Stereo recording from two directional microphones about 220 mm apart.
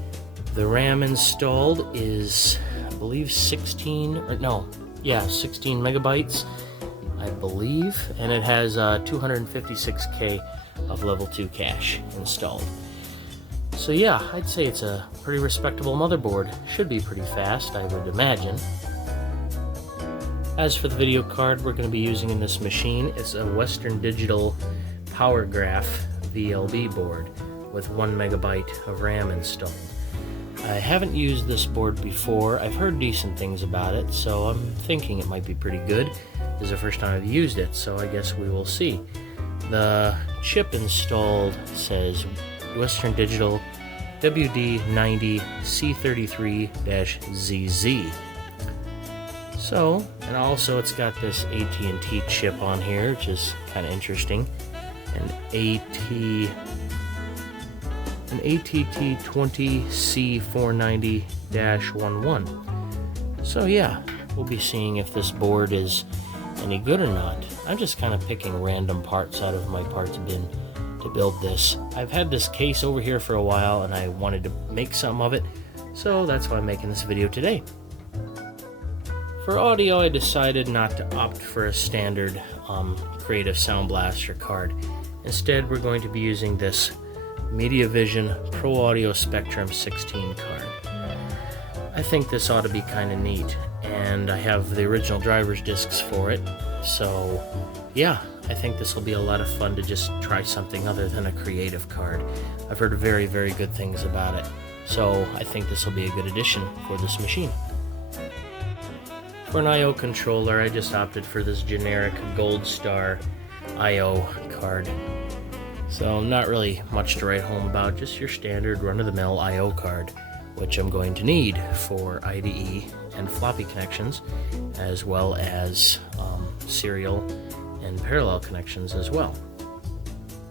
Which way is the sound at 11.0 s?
30° right (ahead or behind).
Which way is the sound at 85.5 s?
50° right (ahead or behind).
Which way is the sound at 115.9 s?
35° right (ahead or behind).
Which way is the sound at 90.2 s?
Centre (ahead or behind).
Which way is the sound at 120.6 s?
35° right (ahead or behind).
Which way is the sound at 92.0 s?
50° right (ahead or behind).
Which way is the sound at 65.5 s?
30° right (ahead or behind).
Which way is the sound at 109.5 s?
30° right (ahead or behind).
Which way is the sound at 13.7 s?
25° right (ahead or behind).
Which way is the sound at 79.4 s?
30° right (ahead or behind).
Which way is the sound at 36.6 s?
45° right (ahead or behind).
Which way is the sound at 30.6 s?
40° right (ahead or behind).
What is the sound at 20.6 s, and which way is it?
Speech, 25° right (ahead or behind).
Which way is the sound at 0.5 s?
40° right (ahead or behind).